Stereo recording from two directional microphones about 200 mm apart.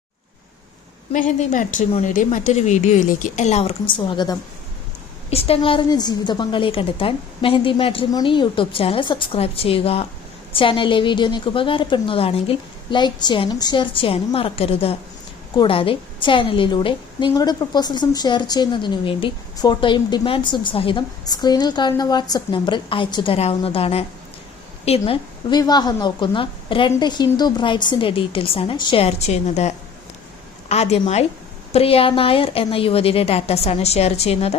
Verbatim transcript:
മെഹന്തി മാട്രിമോണിയുടെ മറ്റൊരു വീഡിയോയിലേക്ക് എല്ലാവർക്കും സ്വാഗതം. ഇഷ്ടങ്ങളറിഞ്ഞ ജീവിത പങ്കാളിയെ കണ്ടെത്താൻ mehndi matrimony YouTube channel subscribe ചെയ്യുക. ചാനലിലെ വീഡിയോ നിങ്ങൾക്ക് ഉപകാരപ്പെടുന്നതാണെങ്കിൽ ലൈക്ക് ചെയ്യാനും ഷെയർ ചെയ്യാനും മറക്കരുത്. കൂടാതെ ചാനലിലൂടെ നിങ്ങളുടെ പ്രപ്പോസൽസും ഷെയർ ചെയ്യുന്നതിനു വേണ്ടി ഫോട്ടോയും ഡിമാൻഡ്സും സഹിതം സ്ക്രീനിൽ കാണുന്ന വാട്സപ്പ് നമ്പറിൽ അയച്ചു തരാവുന്നതാണ്. ഇന്ന് വിവാഹം നോക്കുന്ന രണ്ട് ഹിന്ദു ബ്രൈഡ്സിന്റെ ഡീറ്റെയിൽസ് ആണ് ഷെയർ ചെയ്യുന്നത്. ആദ്യമായി പ്രിയ നായർ എന്ന യുവതിയുടെ ഡാറ്റാസ് ആണ് ഷെയർ ചെയ്യുന്നത്.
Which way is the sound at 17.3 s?
20° left (ahead or behind).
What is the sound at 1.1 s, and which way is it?
A woman's voice, 35° left (ahead or behind).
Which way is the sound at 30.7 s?
35° left (ahead or behind).